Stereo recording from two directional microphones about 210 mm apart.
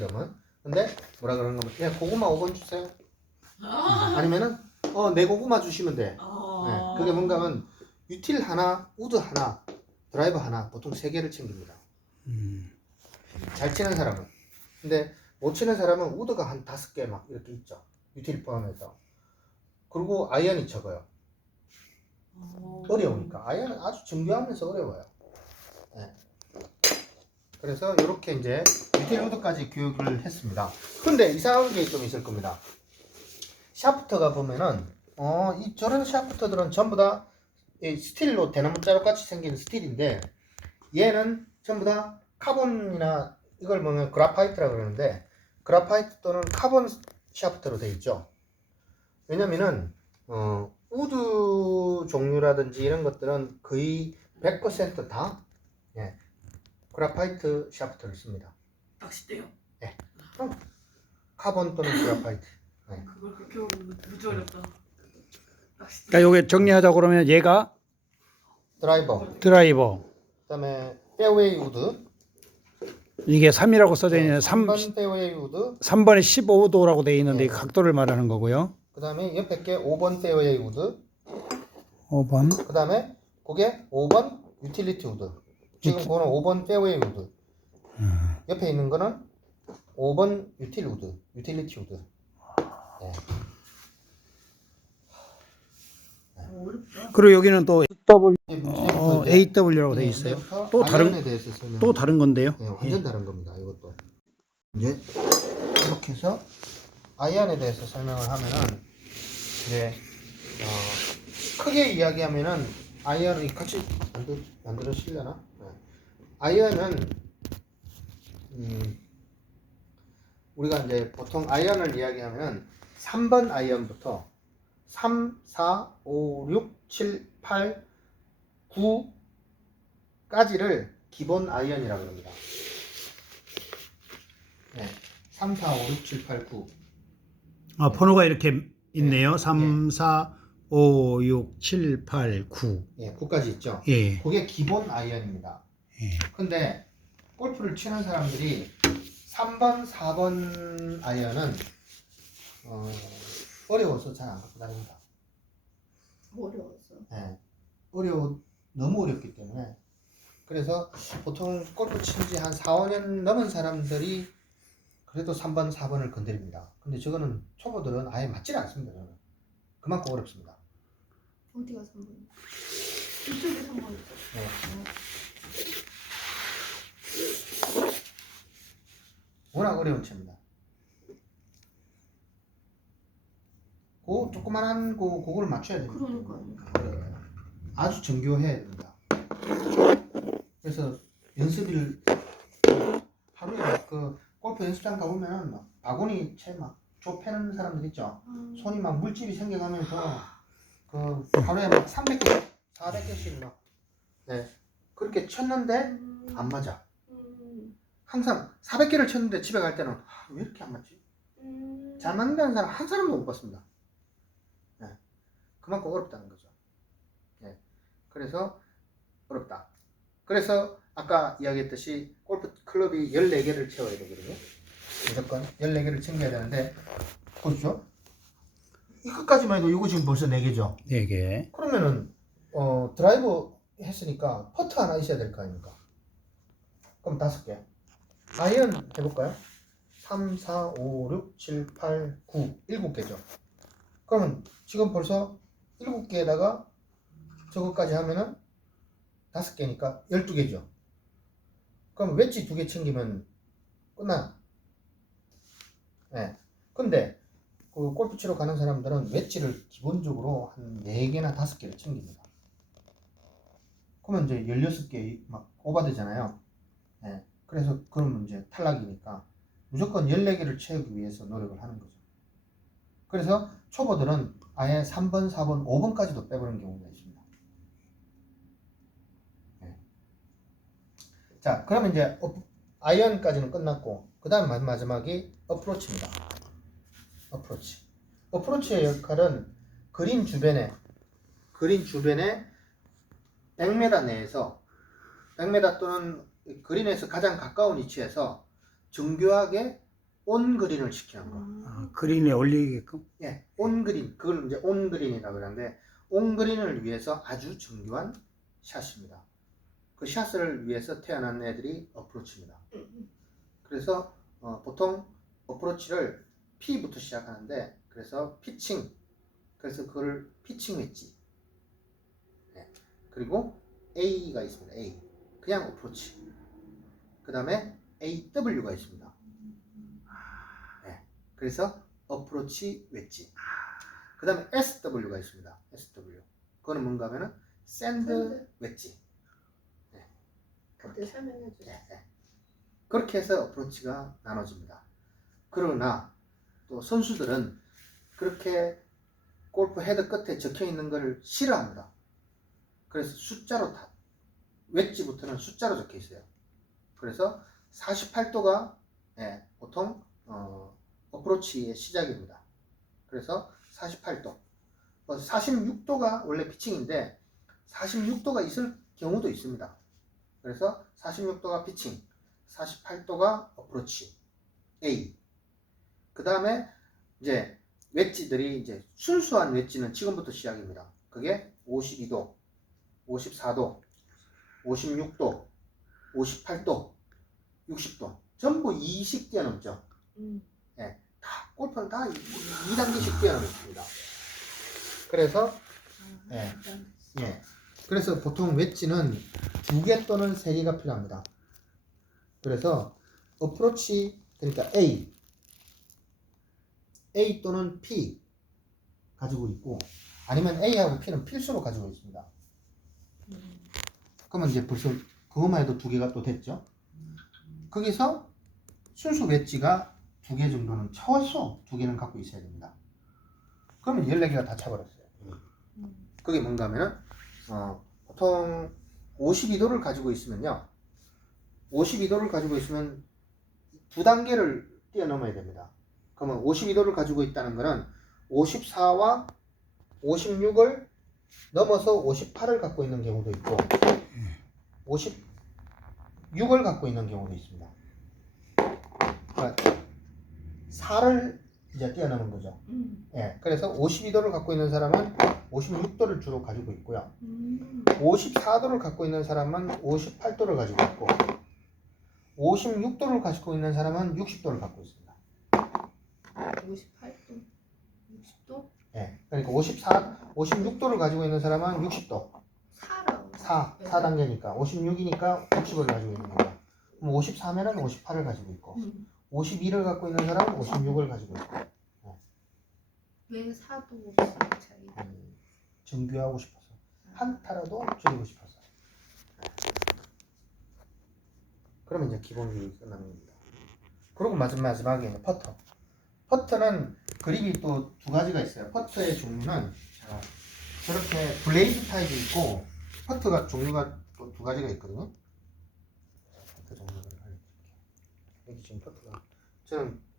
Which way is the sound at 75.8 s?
5° right (ahead or behind).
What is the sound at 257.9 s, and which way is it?
Speech, 15° right (ahead or behind).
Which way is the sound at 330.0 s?
10° left (ahead or behind).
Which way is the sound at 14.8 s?
10° left (ahead or behind).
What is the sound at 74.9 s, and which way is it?
Speech, 20° right (ahead or behind).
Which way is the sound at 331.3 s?
5° left (ahead or behind).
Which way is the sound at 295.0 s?
10° left (ahead or behind).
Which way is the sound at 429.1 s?
15° left (ahead or behind).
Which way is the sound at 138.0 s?
10° right (ahead or behind).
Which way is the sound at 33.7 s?
10° right (ahead or behind).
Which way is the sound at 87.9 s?
5° left (ahead or behind).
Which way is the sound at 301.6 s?
15° left (ahead or behind).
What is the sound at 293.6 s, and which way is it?
Speech, 5° left (ahead or behind).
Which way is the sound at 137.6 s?
10° right (ahead or behind).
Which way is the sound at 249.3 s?
15° right (ahead or behind).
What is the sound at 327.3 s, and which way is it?
Speech, 5° left (ahead or behind).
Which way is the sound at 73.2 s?
5° right (ahead or behind).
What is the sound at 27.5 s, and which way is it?
Speech, 15° right (ahead or behind).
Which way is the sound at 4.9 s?
10° right (ahead or behind).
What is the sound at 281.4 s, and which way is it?
Speech, 15° right (ahead or behind).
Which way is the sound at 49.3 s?
5° right (ahead or behind).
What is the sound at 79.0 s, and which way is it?
Speech, 25° right (ahead or behind).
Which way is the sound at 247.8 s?
15° right (ahead or behind).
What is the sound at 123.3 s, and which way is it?
Speech, 5° left (ahead or behind).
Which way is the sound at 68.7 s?
15° right (ahead or behind).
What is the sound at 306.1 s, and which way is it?
Speech, 5° left (ahead or behind).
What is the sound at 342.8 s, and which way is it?
Speech, 5° left (ahead or behind).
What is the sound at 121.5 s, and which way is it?
Speech, 10° right (ahead or behind).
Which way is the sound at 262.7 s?
20° left (ahead or behind).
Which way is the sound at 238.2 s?
15° right (ahead or behind).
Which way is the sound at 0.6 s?
5° left (ahead or behind).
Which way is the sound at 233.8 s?
25° right (ahead or behind).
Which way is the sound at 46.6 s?
5° right (ahead or behind).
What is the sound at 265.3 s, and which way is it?
Speech, 5° right (ahead or behind).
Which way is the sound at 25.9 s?
35° right (ahead or behind).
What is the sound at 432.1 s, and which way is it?
Speech, 10° left (ahead or behind).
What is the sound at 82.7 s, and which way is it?
Speech, 25° right (ahead or behind).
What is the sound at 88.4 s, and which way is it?
Speech, 20° right (ahead or behind).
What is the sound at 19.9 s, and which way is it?
Speech, 5° left (ahead or behind).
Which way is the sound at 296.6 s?
5° left (ahead or behind).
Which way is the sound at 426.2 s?
Centre (ahead or behind).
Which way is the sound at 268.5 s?
10° right (ahead or behind).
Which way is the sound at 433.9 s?
5° left (ahead or behind).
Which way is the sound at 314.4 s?
5° left (ahead or behind).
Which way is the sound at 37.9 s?
5° right (ahead or behind).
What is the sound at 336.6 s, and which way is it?
Speech, 10° left (ahead or behind).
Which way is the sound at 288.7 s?
5° left (ahead or behind).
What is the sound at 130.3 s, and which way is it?
A man's voice, 5° left (ahead or behind).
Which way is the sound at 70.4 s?
20° right (ahead or behind).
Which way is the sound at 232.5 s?
20° right (ahead or behind).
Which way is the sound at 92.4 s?
10° left (ahead or behind).